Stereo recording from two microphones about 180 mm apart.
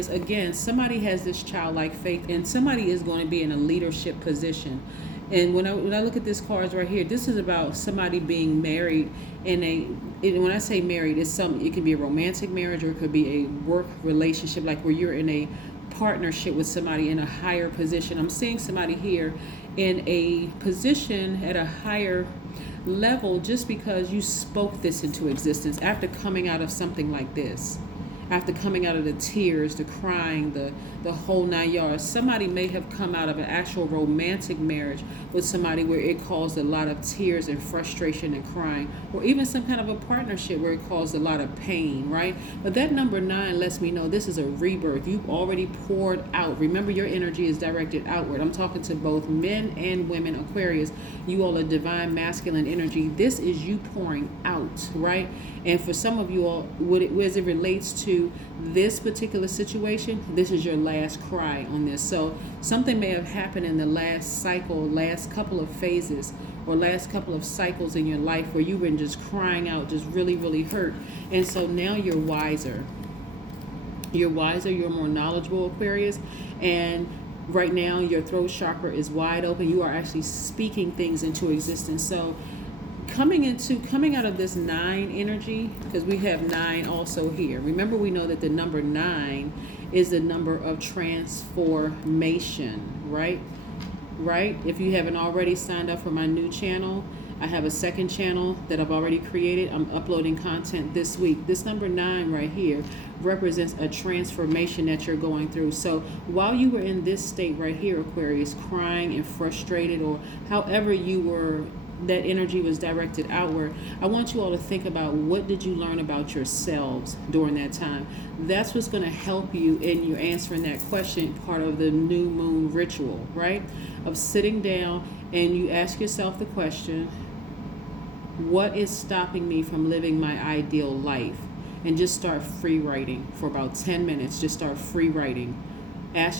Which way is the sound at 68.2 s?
50° right (ahead or behind).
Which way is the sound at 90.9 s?
45° right (ahead or behind).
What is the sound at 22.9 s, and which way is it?
A woman's voice, 50° right (ahead or behind).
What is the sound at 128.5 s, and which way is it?
Speech, 45° right (ahead or behind).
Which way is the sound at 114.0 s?
45° right (ahead or behind).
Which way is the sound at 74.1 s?
45° right (ahead or behind).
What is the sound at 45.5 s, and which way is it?
A woman's voice, 50° right (ahead or behind).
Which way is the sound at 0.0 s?
50° right (ahead or behind).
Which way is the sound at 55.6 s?
50° right (ahead or behind).